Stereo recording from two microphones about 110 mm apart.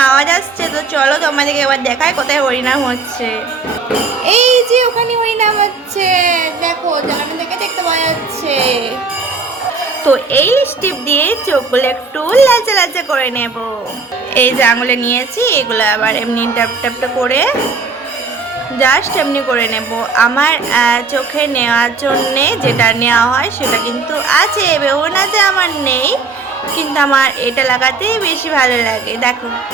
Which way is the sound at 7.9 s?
90° right.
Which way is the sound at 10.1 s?
20° left (ahead or behind).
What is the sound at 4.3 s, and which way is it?
A child's voice, 80° right.